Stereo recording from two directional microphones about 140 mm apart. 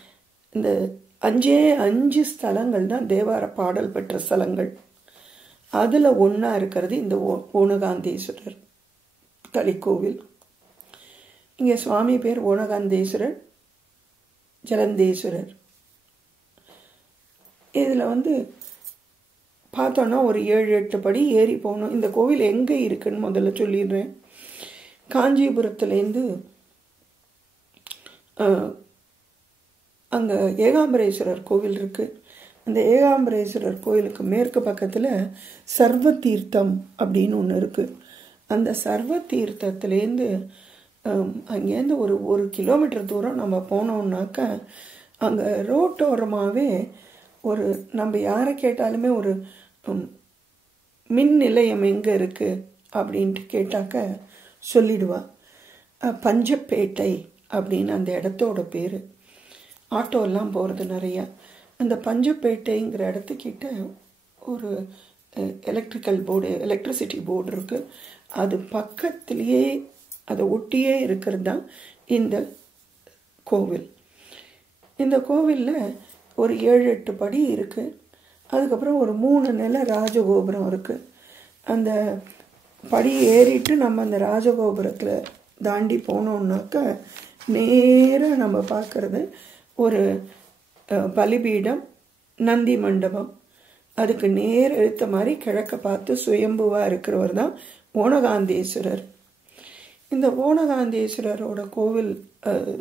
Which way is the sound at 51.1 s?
15° right (ahead or behind).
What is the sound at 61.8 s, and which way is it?
Speech, 10° right (ahead or behind).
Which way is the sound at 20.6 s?
10° right (ahead or behind).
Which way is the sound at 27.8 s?
10° right (ahead or behind).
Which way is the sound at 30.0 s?
10° right (ahead or behind).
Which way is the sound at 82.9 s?
10° right (ahead or behind).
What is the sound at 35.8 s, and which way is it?
A woman's voice, 30° right (ahead or behind).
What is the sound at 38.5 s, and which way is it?
Speech, 15° right (ahead or behind).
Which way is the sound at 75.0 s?
10° right (ahead or behind).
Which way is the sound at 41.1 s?
10° right (ahead or behind).